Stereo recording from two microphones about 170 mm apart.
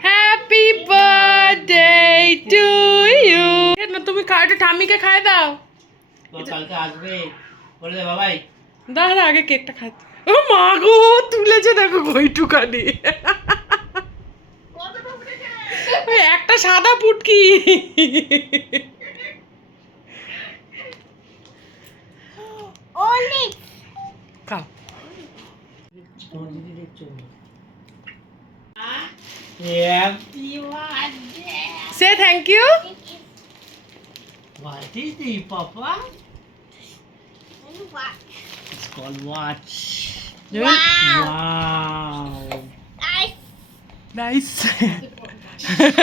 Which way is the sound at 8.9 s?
30° left (ahead or behind).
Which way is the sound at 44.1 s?
15° left (ahead or behind).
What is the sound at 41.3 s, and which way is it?
A woman's voice, 15° left (ahead or behind).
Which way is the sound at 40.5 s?
Centre (ahead or behind).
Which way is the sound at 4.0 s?
15° left (ahead or behind).